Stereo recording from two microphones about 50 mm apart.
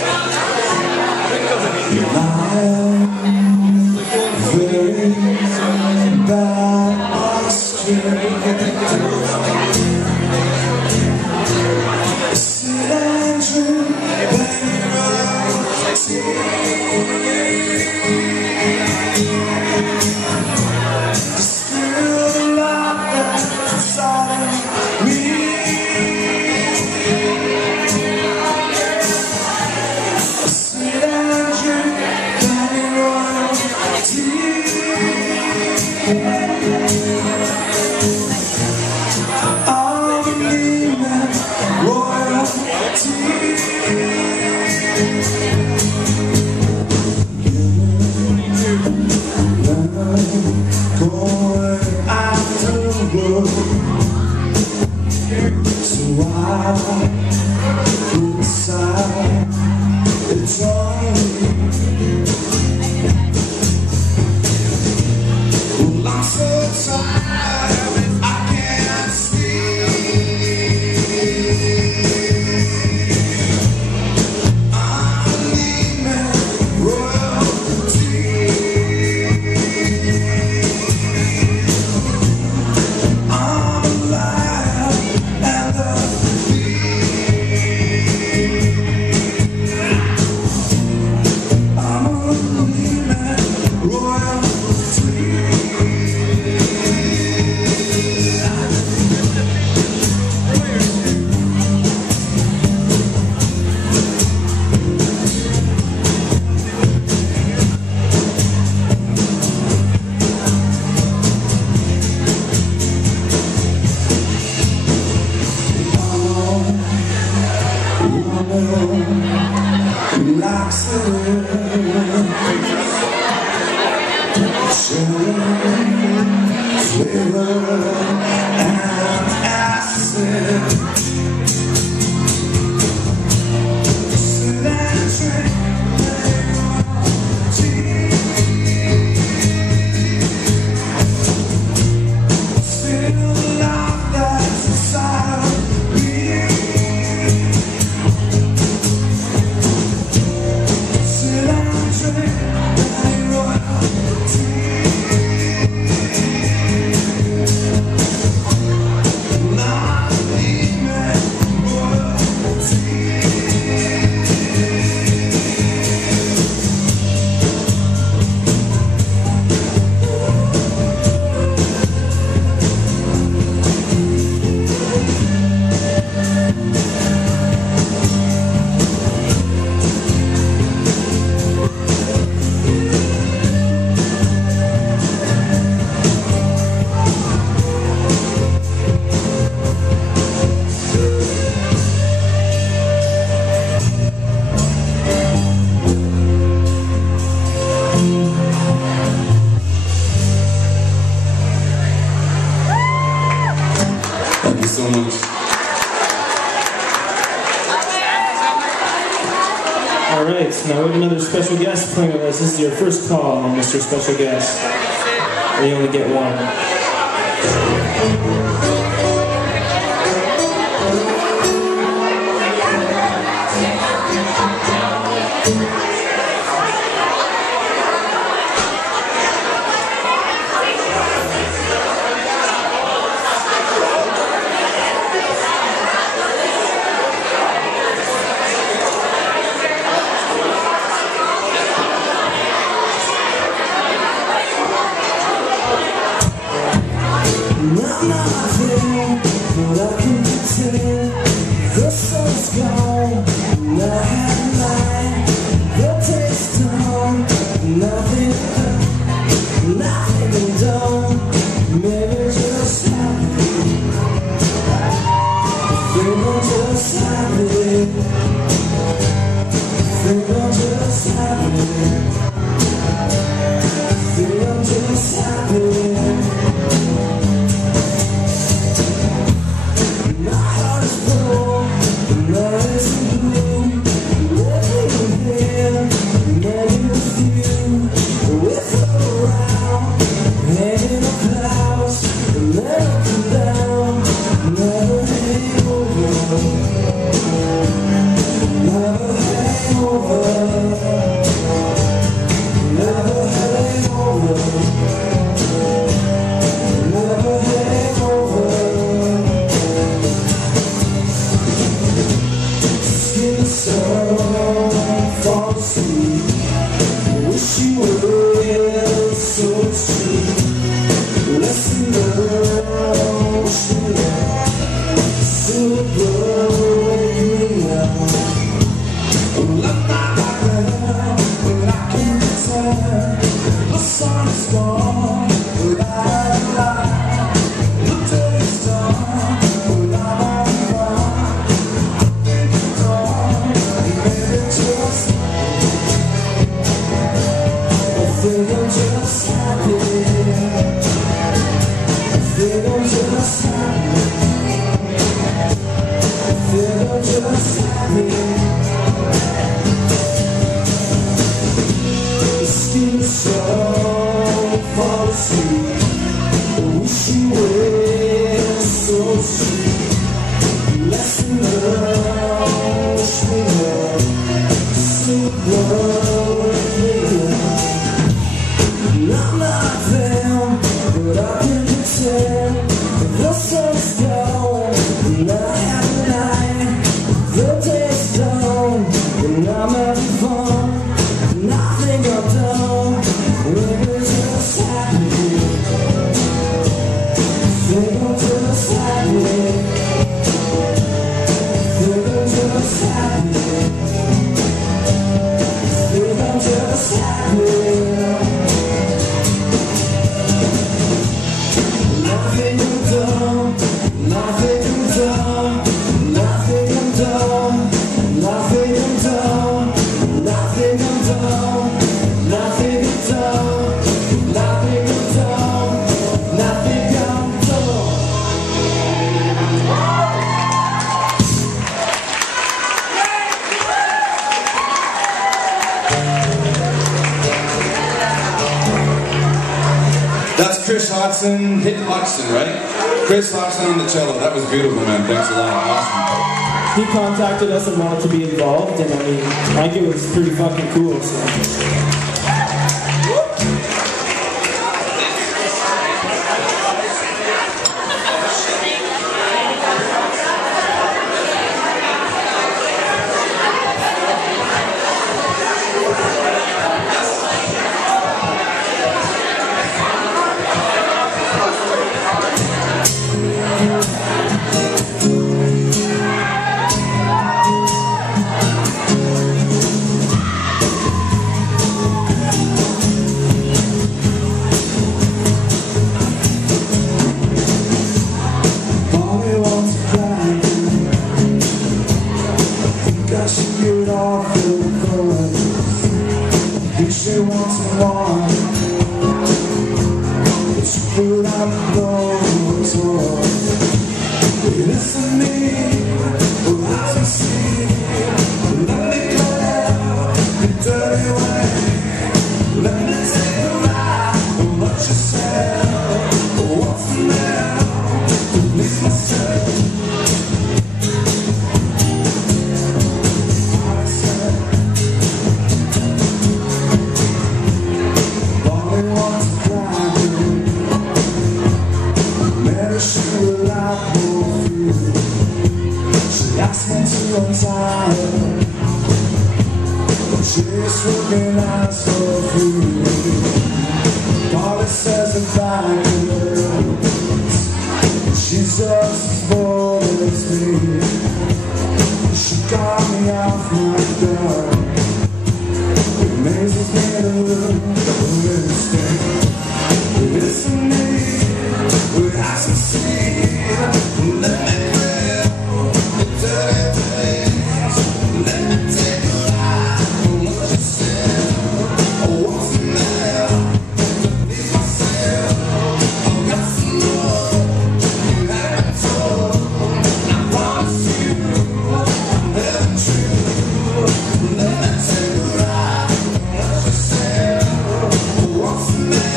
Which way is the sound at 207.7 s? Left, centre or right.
Left.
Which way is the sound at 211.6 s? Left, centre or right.
Left.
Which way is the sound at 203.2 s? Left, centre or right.
Left.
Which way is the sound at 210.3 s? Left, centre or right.
Left.